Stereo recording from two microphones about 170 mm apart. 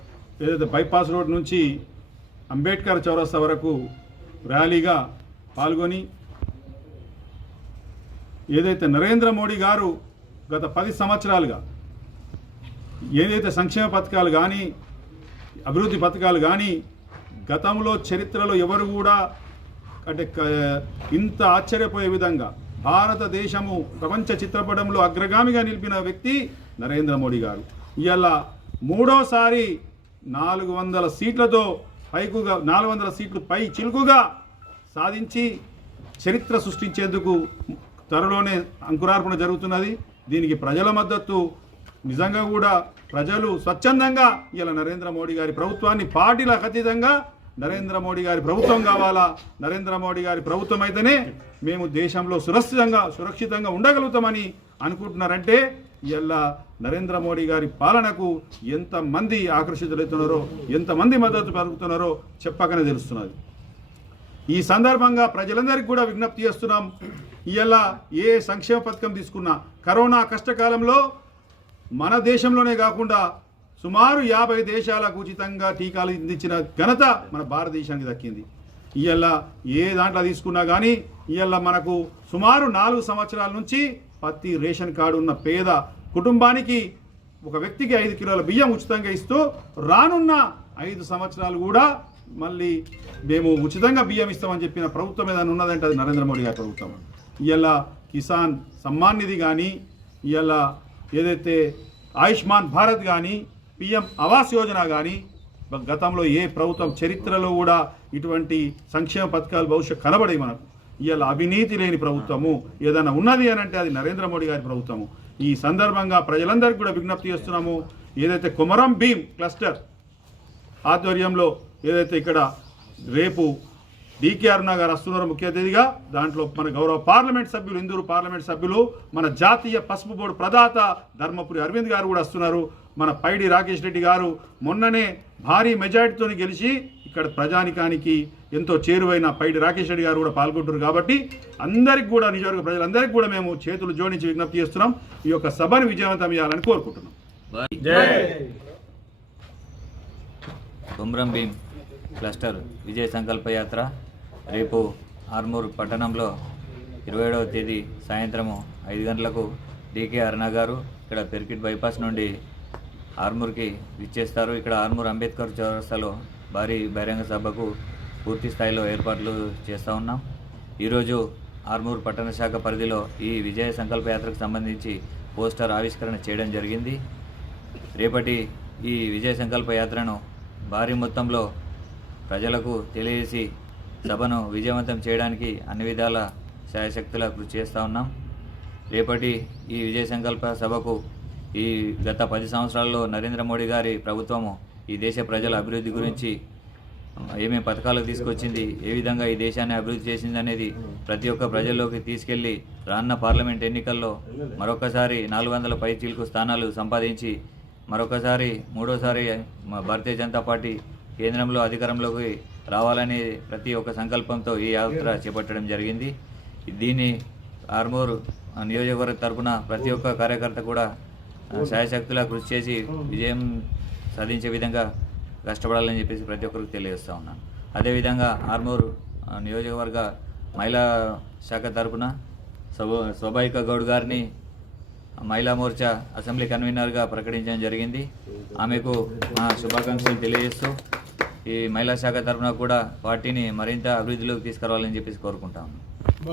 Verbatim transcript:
ఏదైతే bypass road నుంచి అంబేద్కర్ చౌరస్తా వరకు ర్యాలీగా పాల్గొని ఏదైతే నరేంద్ర మోడీ గారు గత పది సంవత్సరాలుగా ఏదైతే సంక్షేమ పథకాలు కానీ అభివృద్ధి పథకాలు కానీ గతంలో చరిత్రలో ఎవరు కూడా అంటే ఇంత ఆశ్చర్యపోయే విధంగా భారతదేశము ప్రపంచ చిత్రపటంలో అగ్రగామిగా నిలిపిన వ్యక్తి నరేంద్ర మోడీ గారు. ఇవాళ మూడోసారి నాలుగు వందల సీట్లతో పైకుగా నాలుగు వందల సీట్లు పై చిలుకుగా సాధించి చరిత్ర సృష్టించేందుకు త్వరలోనే అంకురార్పణ జరుగుతున్నది. దీనికి ప్రజల మద్దతు నిజంగా కూడా ప్రజలు స్వచ్ఛందంగా ఇలా నరేంద్ర మోడీ గారి ప్రభుత్వాన్ని పార్టీలకు అతీతంగా నరేంద్ర మోడీ గారి ప్రభుత్వం కావాలా, నరేంద్ర మోడీ గారి ప్రభుత్వం అయితేనే మేము దేశంలో సురక్షితంగా సురక్షితంగా ఉండగలుగుతామని అనుకుంటున్నారంటే ఇలా నరేంద్ర మోడీ గారి పాలనకు ఎంతమంది ఆకర్షితులవుతున్నారో ఎంతమంది మద్దతు పలుకుతున్నారో చెప్పకనే తెలుస్తున్నది. ఈ సందర్భంగా ప్రజలందరికీ కూడా విజ్ఞప్తి చేస్తున్నాం. ఇలా ఏ సంక్షేమ పథకం తీసుకున్నా కరోనా కష్టకాలంలో మన దేశంలోనే కాకుండా సుమారు యాభై దేశాలకు ఉచితంగా టీకాలు అందించిన ఘనత మన భారతదేశానికి దక్కింది. ఇవాళ ఏ దాంట్లో తీసుకున్నా కానీ ఇవాళ మనకు సుమారు నాలుగు సంవత్సరాల నుంచి ప్రతి రేషన్ కార్డు ఉన్న పేద కుటుంబానికి ఒక వ్యక్తికి ఐదు కిలోల బియ్యం ఉచితంగా ఇస్తూ రానున్న ఐదు సంవత్సరాలు కూడా మళ్ళీ మేము ఉచితంగా బియ్యం ఇస్తామని చెప్పిన ప్రభుత్వం ఏదైనా ఉన్నదంటే అది నరేంద్ర మోడీ గారి ప్రభుత్వం. ఇవాళ కిసాన్ సమ్మాన్ నిధి కానీ ఇవాళ ఏదైతే ఆయుష్మాన్ భారత్ కానీ పిఎం ఆవాస్ యోజన కానీ గతంలో ఏ ప్రభుత్వం చరిత్రలో కూడా ఇటువంటి సంక్షేమ పథకాలు బహుశా కనబడే మనకు. ఇవాళ అవినీతి లేని ప్రభుత్వము ఏదైనా ఉన్నది అని అంటే అది నరేంద్ర మోడీ గారి ప్రభుత్వము. ఈ సందర్భంగా ప్రజలందరికీ కూడా విజ్ఞప్తి చేస్తున్నాము. ఏదైతే కొమరం భీం క్లస్టర్ ఆధ్వర్యంలో ఏదైతే ఇక్కడ రేపు డీకే అరుణ గారు వస్తున్నారు ముఖ్య అతిథిగా, దాంట్లో మన గౌరవ పార్లమెంట్ సభ్యులు ఇందూరు పార్లమెంట్ సభ్యులు మన జాతీయ పసుపు బోర్డు ప్రదాత ధర్మపురి అరవింద్ గారు కూడా వస్తున్నారు. మన పైడి రాకేష్ రెడ్డి గారు మొన్ననే భారీ మెజారిటీతో గెలిచి ఇక్కడ ప్రజానికానికి ఎంతో చేరువైన పైడి రాకేష్ రెడ్డి గారు కూడా పాల్గొంటున్నారు. కాబట్టి అందరికి కూడా నిజవర్గ ప్రజలందరికీ కూడా మేము చేతులు జోడించి విజ్ఞప్తి చేస్తున్నాం. ఈ యొక్క సభను విజయవంతం చేయాలని కోరుకుంటున్నాం. కొమరం భీం క్లస్టర్ విజయ సంకల్ప యాత్ర రేపు ఆర్మూర్ పట్టణంలో ఇరవై ఏడవ తేదీ సాయంత్రము ఐదు గంటలకు డీకే అరుణ గారు ఇక్కడ పెర్కిట్ బైపాస్ నుండి ఆర్మూర్కి విచ్చేస్తారు. ఇక్కడ ఆర్మూర్ అంబేద్కర్ చౌరస్తాలో భారీ బహిరంగ సభకు పూర్తి స్థాయిలో ఏర్పాట్లు చేస్తూ ఉన్నాం. ఈరోజు ఆర్మూర్ పట్టణ శాఖ పరిధిలో ఈ విజయ సంకల్ప యాత్రకు సంబంధించి పోస్టర్ ఆవిష్కరణ చేయడం జరిగింది. రేపటి ఈ విజయ సంకల్ప యాత్రను భారీ మొత్తంలో ప్రజలకు తెలియజేసి సభను విజయవంతం చేయడానికి అన్ని విధాల శాయశక్తులా కృషి చేస్తూ ఉన్నాం. రేపటి ఈ విజయ సంకల్ప సభకు ఈ గత పది సంవత్సరాల్లో నరేంద్ర మోడీ గారి ప్రభుత్వము ఈ దేశ ప్రజల అభివృద్ధి గురించి ఏమేమి పథకాలు తీసుకొచ్చింది, ఏ విధంగా ఈ దేశాన్ని అభివృద్ధి చేసింది అనేది ప్రతి ఒక్క ప్రజల్లోకి తీసుకెళ్లి రానున్న పార్లమెంట్ ఎన్నికల్లో మరొకసారి నాలుగు వందల పై చిలుకు స్థానాలు సంపాదించి మరొకసారి మూడోసారి భారతీయ జనతా పార్టీ కేంద్రంలో అధికారంలోకి రావాలనే ప్రతి ఒక్క సంకల్పంతో ఈ యాత్ర చేపట్టడం జరిగింది. దీన్ని ఆర్మూర్ నియోజకవర్గ తరఫున ప్రతి ఒక్క కార్యకర్త కూడా శాయశక్తులా కృషి చేసి విజయం సాధించే విధంగా కష్టపడాలని చెప్పేసి ప్రతి ఒక్కరికి తెలియజేస్తూ ఉన్నాను. అదేవిధంగా ఆర్మూర్ నియోజకవర్గ మహిళా శాఖ తరఫున స్వభావిక గౌడ్ గారిని మహిళా మోర్చా అసెంబ్లీ కన్వీనర్గా ప్రకటించడం జరిగింది. ఆమెకు మా శుభాకాంక్షలు తెలియజేస్తూ ఈ మహిళా శాఖ తరఫున కూడా పార్టీని మరింత అభివృద్ధిలోకి తీసుకురావాలని చెప్పేసి కోరుకుంటాము.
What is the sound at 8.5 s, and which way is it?
Speech, 20° left (ahead or behind).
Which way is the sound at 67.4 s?
20° left (ahead or behind).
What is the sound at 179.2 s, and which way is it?
Speech, 20° left (ahead or behind).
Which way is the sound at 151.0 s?
20° left (ahead or behind).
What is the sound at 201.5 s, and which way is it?
A man's voice, 20° left (ahead or behind).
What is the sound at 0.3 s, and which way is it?
A man's voice, 15° left (ahead or behind).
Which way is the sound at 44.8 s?
20° left (ahead or behind).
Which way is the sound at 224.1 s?
20° left (ahead or behind).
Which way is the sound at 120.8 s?
15° left (ahead or behind).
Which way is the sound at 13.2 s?
15° left (ahead or behind).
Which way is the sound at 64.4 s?
20° left (ahead or behind).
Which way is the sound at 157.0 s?
20° left (ahead or behind).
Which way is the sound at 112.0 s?
15° left (ahead or behind).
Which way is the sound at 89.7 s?
20° left (ahead or behind).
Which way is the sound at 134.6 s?
15° left (ahead or behind).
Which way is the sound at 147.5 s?
5° right (ahead or behind).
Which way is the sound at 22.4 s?
20° left (ahead or behind).